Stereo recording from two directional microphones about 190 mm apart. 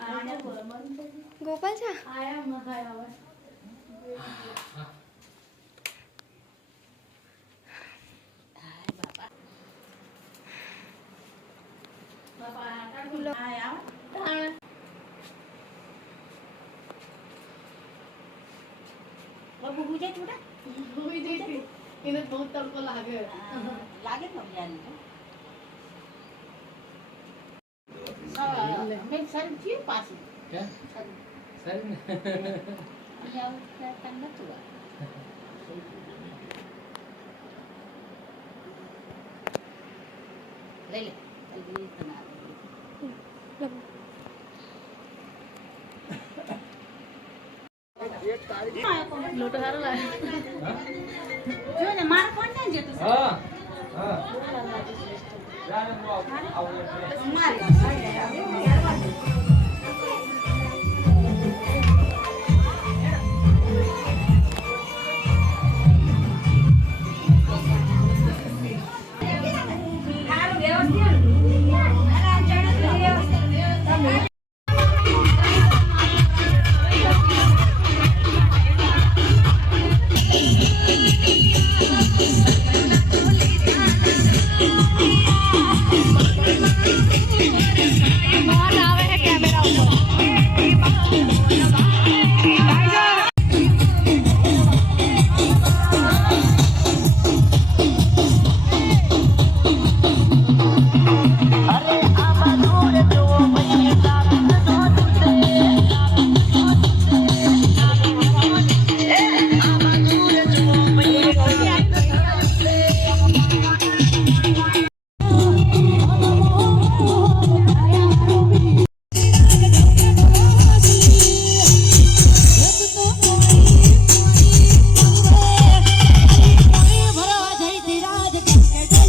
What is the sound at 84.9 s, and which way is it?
Music, 10° right (ahead or behind).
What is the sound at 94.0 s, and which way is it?
Music, 40° right (ahead or behind).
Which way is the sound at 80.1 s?
55° right (ahead or behind).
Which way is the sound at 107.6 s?
35° right (ahead or behind).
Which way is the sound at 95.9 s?
15° right (ahead or behind).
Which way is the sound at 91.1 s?
35° right (ahead or behind).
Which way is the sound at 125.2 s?
10° left (ahead or behind).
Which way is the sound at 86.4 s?
55° right (ahead or behind).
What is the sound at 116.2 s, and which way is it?
Music, 20° right (ahead or behind).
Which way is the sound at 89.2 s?
35° right (ahead or behind).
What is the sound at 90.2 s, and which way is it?
Music, 10° right (ahead or behind).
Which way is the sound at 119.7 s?
50° left (ahead or behind).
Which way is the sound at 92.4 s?
5° right (ahead or behind).